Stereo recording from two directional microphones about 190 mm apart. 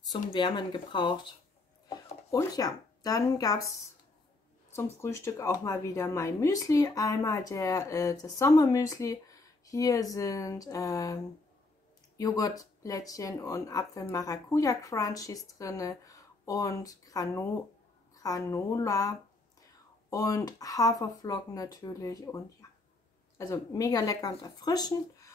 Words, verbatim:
zum Wärmen gebraucht. Und ja, dann gab es zum Frühstück auch mal wieder mein Müsli. Einmal der, äh, das Sommermüsli. Hier sind äh, Joghurtblättchen und Apfel-Maracuja-Crunchies drin und Grano Granola und Haferflocken natürlich und ja, also mega lecker und erfrischend.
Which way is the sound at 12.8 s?
20° left (ahead or behind).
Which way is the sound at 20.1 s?
20° left (ahead or behind).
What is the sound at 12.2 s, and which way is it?
Speech, 15° left (ahead or behind).